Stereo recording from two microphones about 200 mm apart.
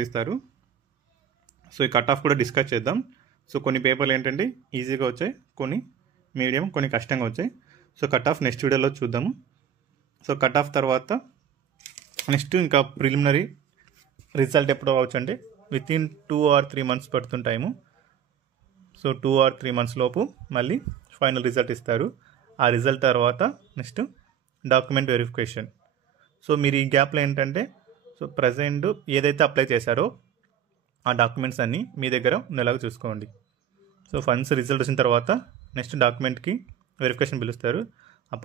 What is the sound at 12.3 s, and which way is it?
Speech, 30° right (ahead or behind).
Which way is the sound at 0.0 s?
20° right (ahead or behind).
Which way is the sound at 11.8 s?
40° right (ahead or behind).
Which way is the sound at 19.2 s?
30° right (ahead or behind).